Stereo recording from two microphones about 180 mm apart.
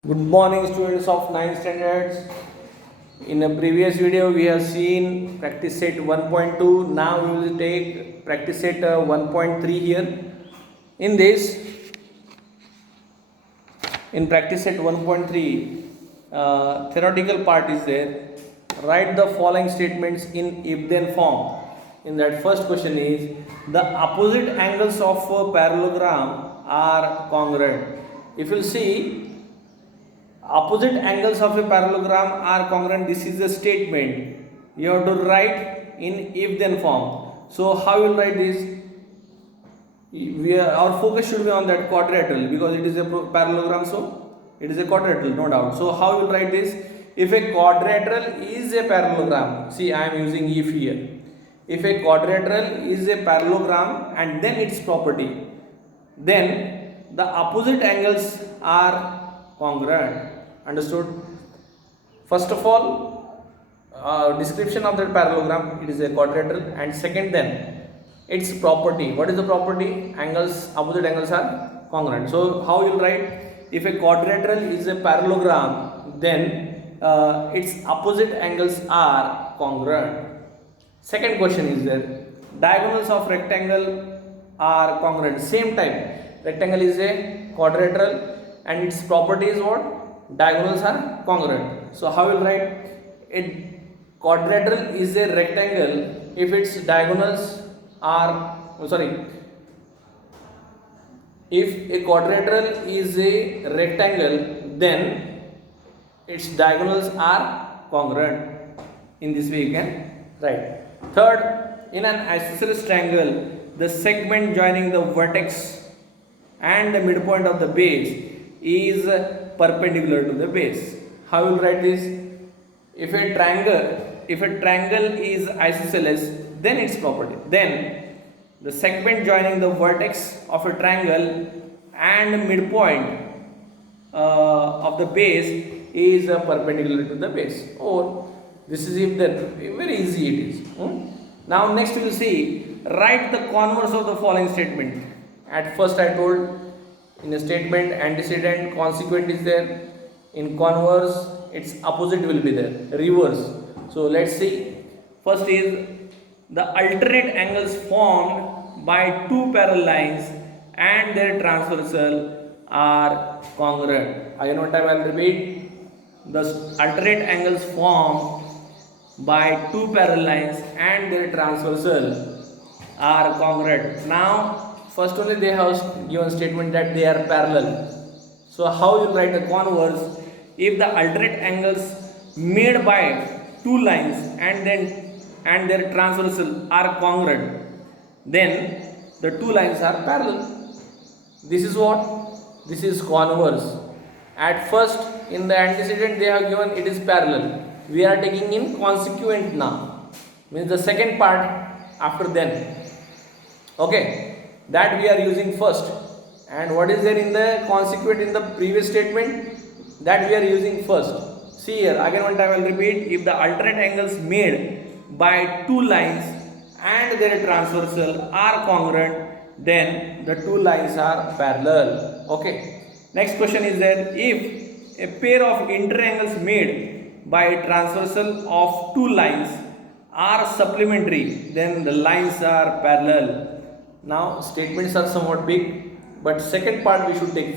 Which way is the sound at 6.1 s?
25° right (ahead or behind).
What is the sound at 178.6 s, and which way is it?
A man's voice, 30° right (ahead or behind).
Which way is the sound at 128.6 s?
40° right (ahead or behind).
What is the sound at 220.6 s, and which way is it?
A man's voice, 25° right (ahead or behind).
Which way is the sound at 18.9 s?
20° right (ahead or behind).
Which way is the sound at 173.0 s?
45° right (ahead or behind).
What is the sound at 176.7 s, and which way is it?
A man's voice, 30° right (ahead or behind).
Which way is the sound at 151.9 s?
25° right (ahead or behind).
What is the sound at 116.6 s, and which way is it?
A man's voice, 45° right (ahead or behind).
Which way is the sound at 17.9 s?
30° right (ahead or behind).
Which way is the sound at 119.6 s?
40° right (ahead or behind).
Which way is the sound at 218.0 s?
50° right (ahead or behind).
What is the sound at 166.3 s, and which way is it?
A man's voice, 45° right (ahead or behind).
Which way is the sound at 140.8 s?
30° right (ahead or behind).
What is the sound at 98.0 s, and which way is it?
Speech, 25° right (ahead or behind).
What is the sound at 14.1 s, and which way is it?
Speech, 35° right (ahead or behind).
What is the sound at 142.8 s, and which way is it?
A man's voice, 45° right (ahead or behind).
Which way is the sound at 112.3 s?
40° right (ahead or behind).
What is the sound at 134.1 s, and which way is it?
A man's voice, 45° right (ahead or behind).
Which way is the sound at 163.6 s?
35° right (ahead or behind).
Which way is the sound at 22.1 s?
25° right (ahead or behind).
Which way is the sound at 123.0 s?
25° right (ahead or behind).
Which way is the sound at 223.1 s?
40° right (ahead or behind).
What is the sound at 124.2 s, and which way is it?
A man's voice, 40° right (ahead or behind).